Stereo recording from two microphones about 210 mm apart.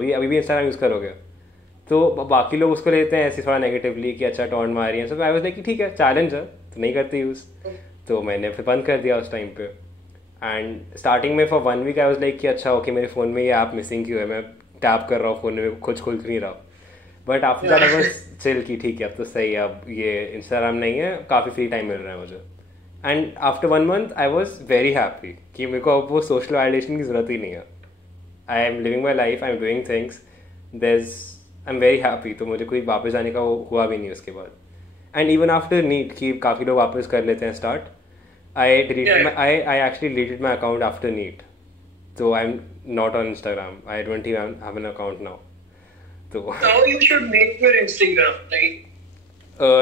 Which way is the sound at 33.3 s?
10° left (ahead or behind).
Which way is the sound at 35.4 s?
10° left (ahead or behind).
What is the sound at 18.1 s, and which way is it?
Speech, 5° left (ahead or behind).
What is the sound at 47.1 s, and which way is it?
A man's voice, 60° right (ahead or behind).